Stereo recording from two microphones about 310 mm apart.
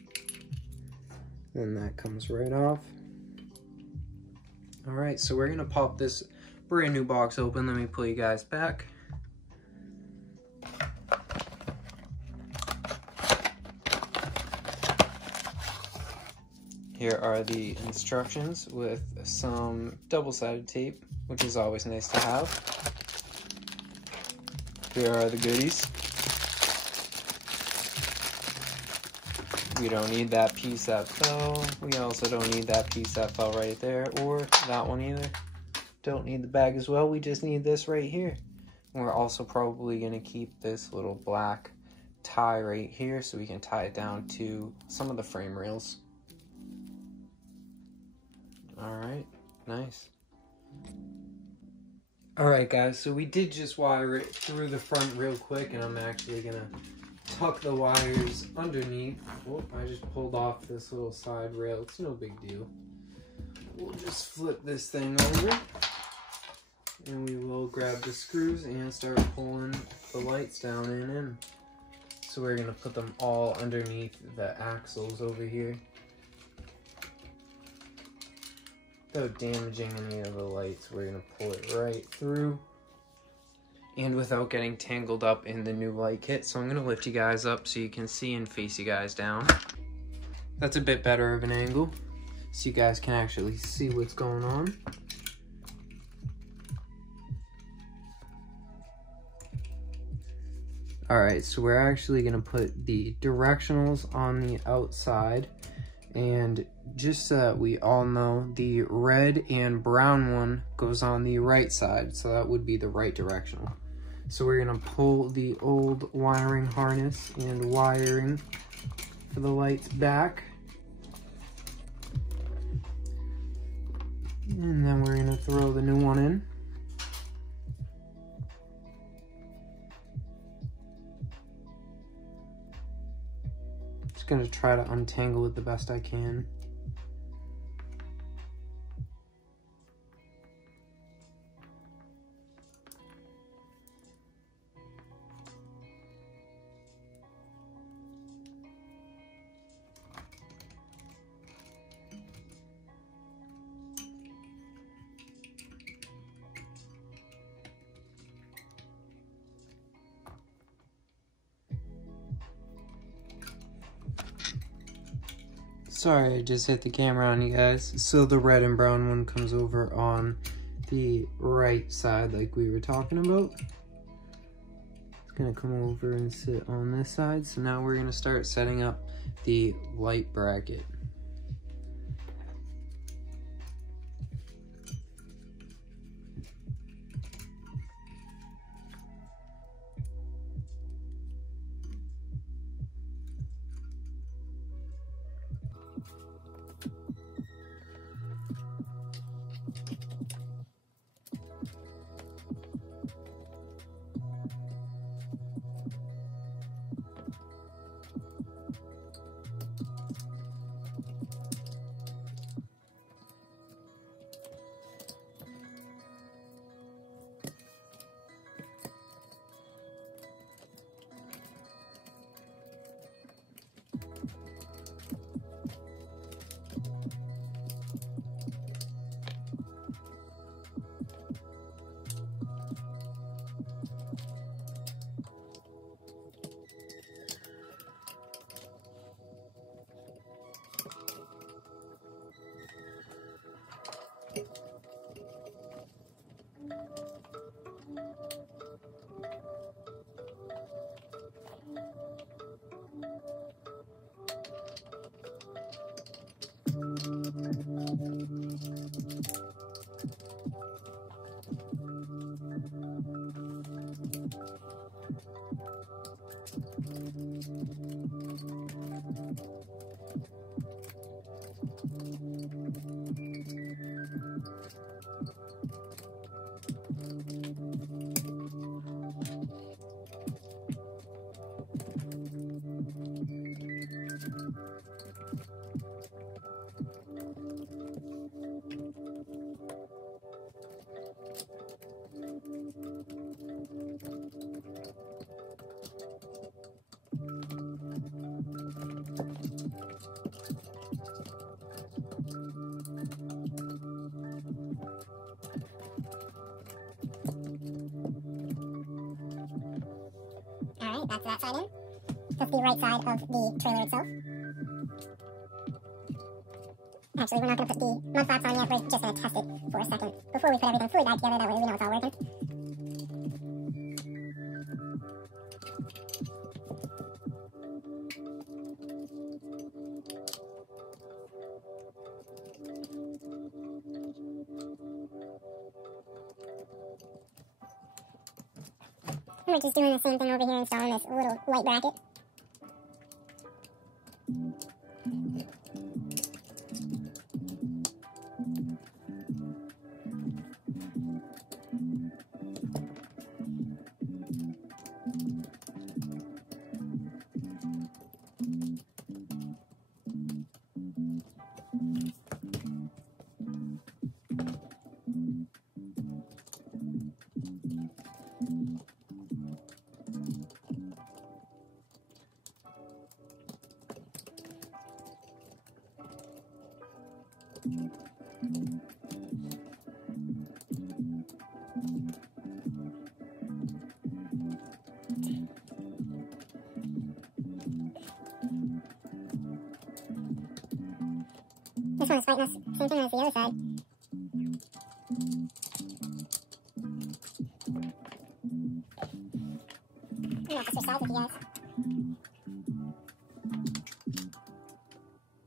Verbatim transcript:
Then that comes right off. All right, so we're gonna pop this brand new box open. Let me pull you guys back. Here are the instructions with some double-sided tape, which is always nice to have. Here are the goodies. We don't need that piece that fell. We also don't need that piece that fell right there, or that one either. Don't need the bag as well. We just need this right here. We're also probably going to keep this little black tie right here so we can tie it down to some of the frame rails. Alright, nice. Alright guys, so we did just wire it through the front real quick, and I'm actually going to tuck the wires underneath. Oh, I just pulled off this little side rail. It's no big deal. We'll just flip this thing over, and we will grab the screws and start pulling the lights down and in. So we're going to put them all underneath the axles over here, without damaging any of the lights. We're going to pull it right through, and without getting tangled up in the new light kit. So I'm going to lift you guys up so you can see and face you guys down. That's a bit better of an angle, so you guys can actually see what's going on. Alright, so we're actually going to put the directionals on the outside, and just so that we all know, the red and brown one goes on the right side, so that would be the right directional. So we're going to pull the old wiring harness and wiring for the lights back. And then we're going to throw the new one in. Just going to try to untangle it the best I can. Sorry, I just hit the camera on you guys. So the red and brown one comes over on the right side like we were talking about. It's gonna come over and sit on this side. So now we're gonna start setting up the light bracket. Alright, back to that side in. That's the right side of the trailer itself. Actually, we're not going to put the mud flaps on yet, we're just going to test it for a second before we put everything fully back together, that way we know it's all working. We're just doing the same thing over here, installing this little light bracket. This one is fighting us, same thing as the other side. I'm gonna have to switch sides with you guys.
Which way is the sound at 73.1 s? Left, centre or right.
Centre.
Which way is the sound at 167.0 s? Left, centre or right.
Centre.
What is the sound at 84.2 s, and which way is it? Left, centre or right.
Speech, centre.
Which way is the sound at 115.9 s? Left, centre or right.
Centre.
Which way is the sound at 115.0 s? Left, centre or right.
Right.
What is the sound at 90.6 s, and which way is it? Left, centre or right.
Speech, centre.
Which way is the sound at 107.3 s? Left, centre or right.
Centre.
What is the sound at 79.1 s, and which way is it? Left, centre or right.
Speech, centre.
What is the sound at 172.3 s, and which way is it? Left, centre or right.
Speech, right.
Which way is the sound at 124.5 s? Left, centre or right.
Centre.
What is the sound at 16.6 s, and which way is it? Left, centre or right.
Speech, centre.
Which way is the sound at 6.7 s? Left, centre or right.
Centre.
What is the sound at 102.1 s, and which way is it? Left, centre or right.
Speech, right.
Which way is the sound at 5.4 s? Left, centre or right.
Centre.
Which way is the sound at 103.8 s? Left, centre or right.
Centre.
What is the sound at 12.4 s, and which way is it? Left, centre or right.
Typewriter, centre.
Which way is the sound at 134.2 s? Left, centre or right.
Centre.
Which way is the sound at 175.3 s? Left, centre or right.
Centre.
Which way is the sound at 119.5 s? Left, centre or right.
Centre.